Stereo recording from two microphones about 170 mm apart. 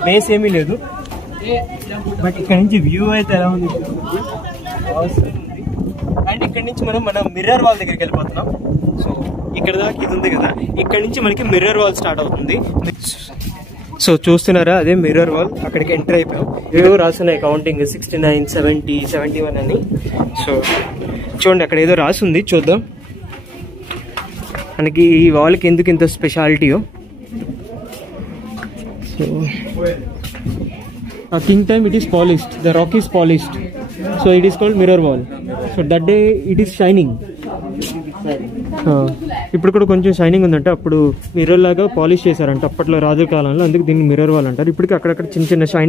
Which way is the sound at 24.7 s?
15° left (ahead or behind).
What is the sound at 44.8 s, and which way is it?
Speech, 15° left (ahead or behind).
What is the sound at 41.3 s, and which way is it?
A man's voice, 30° left (ahead or behind).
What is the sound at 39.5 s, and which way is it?
Speech, centre (ahead or behind).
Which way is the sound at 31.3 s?
25° right (ahead or behind).